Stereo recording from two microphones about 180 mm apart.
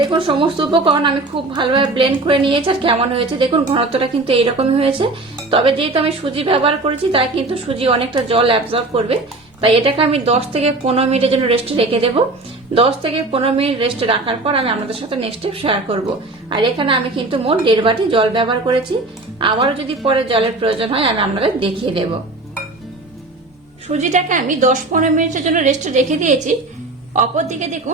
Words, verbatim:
দেখুন সমস্ত উপকরণ আমি খুব ভালোভাবে ব্লেন্ড করে নিয়েছি। আর কেমন হয়েছে দেখুন, ঘনত্বটা কিন্তু এইরকমই হয়েছে। তবে যেহেতু আমি সুজি ব্যবহার করেছি তাই কিন্তু সুজি অনেকটা জল অ্যাবজর্ব করবে, তাই এটাকে আমি দশ থেকে পনেরো মিনিটের জন্য রেস্টে রেখে দেবো। দশ থেকে পনেরো মিনিট রেস্টে রাখার পর আমি আপনাদের সাথে নেক্সট স্টেপ শেয়ার করবো। আর এখানে আমি কিন্তু মোট দেড় বাটি জল ব্যবহার করেছি। আবারও যদি পরে জলের প্রয়োজন হয় আমি আপনাদের দেখিয়ে দেবো। সুজিটাকে আমি দশ পনেরো মিনিটের জন্য রেস্টে রেখে দিয়েছি। অপরদিকে দেখুন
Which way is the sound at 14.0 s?
30° right (ahead or behind).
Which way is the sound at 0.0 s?
25° right (ahead or behind).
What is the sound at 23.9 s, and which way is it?
A woman's voice, 40° right (ahead or behind).